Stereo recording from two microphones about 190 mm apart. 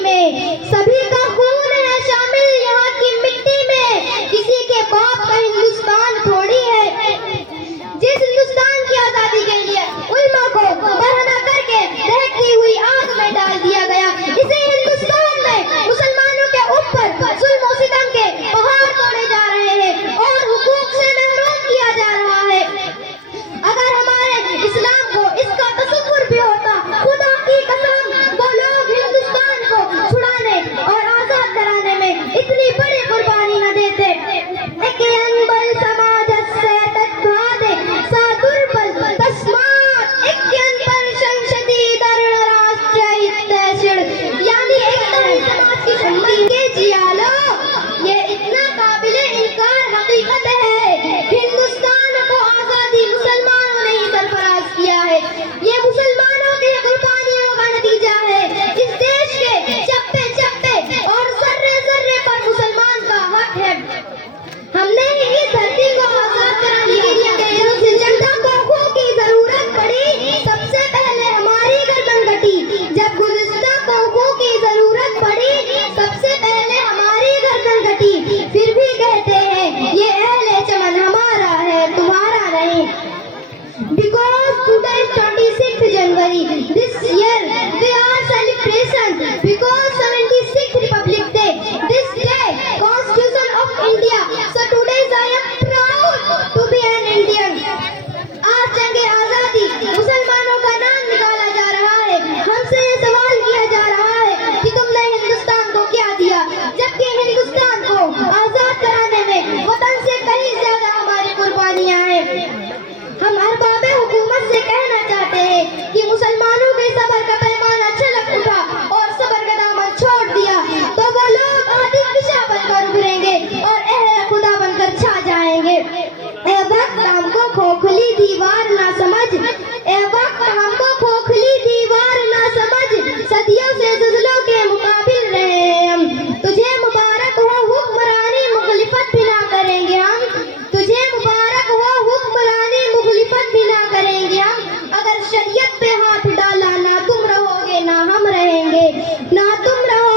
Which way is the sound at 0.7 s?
40° left (ahead or behind).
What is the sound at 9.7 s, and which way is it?
Children playing, 40° left (ahead or behind).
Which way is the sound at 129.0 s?
40° left (ahead or behind).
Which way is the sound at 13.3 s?
40° left (ahead or behind).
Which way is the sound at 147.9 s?
40° left (ahead or behind).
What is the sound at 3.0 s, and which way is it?
Child singing, 40° left (ahead or behind).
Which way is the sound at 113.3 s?
40° left (ahead or behind).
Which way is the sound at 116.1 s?
40° left (ahead or behind).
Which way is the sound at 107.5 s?
40° left (ahead or behind).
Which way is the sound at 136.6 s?
40° left (ahead or behind).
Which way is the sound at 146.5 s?
40° left (ahead or behind).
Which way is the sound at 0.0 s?
40° left (ahead or behind).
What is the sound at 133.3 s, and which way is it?
Child singing, 40° left (ahead or behind).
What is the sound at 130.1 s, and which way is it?
Child singing, 40° left (ahead or behind).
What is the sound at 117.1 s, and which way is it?
Music, 40° left (ahead or behind).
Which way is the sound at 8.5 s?
40° left (ahead or behind).